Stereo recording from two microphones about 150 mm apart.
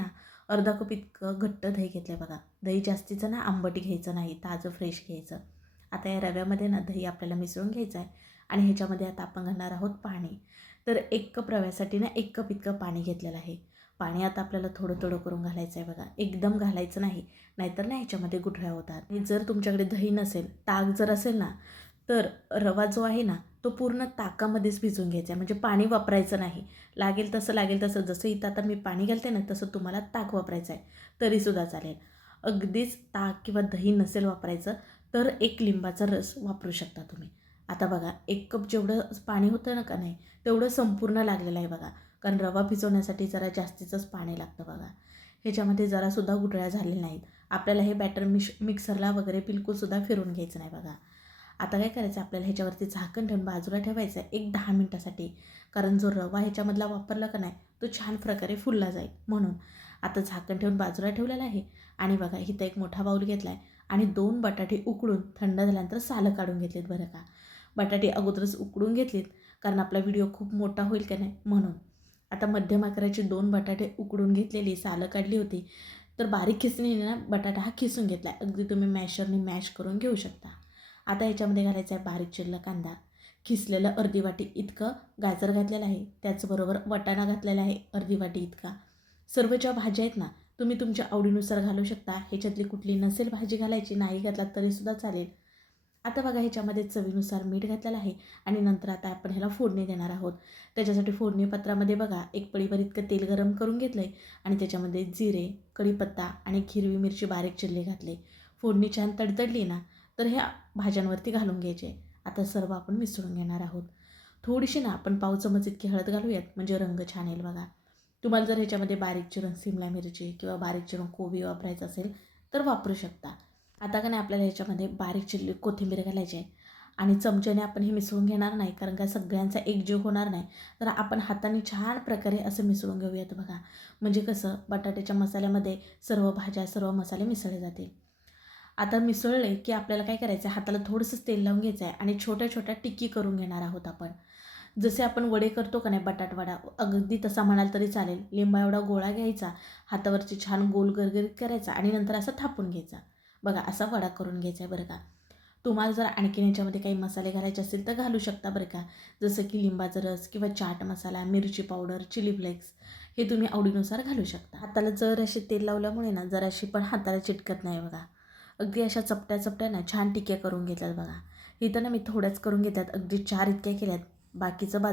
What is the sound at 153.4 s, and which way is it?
A woman's voice, 25° left (ahead or behind).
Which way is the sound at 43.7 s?
25° left (ahead or behind).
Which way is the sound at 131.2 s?
25° left (ahead or behind).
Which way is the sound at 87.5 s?
30° left (ahead or behind).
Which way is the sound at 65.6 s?
25° left (ahead or behind).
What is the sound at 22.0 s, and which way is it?
A woman's voice, 15° left (ahead or behind).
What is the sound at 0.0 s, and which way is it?
Speech, 20° left (ahead or behind).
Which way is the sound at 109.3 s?
25° left (ahead or behind).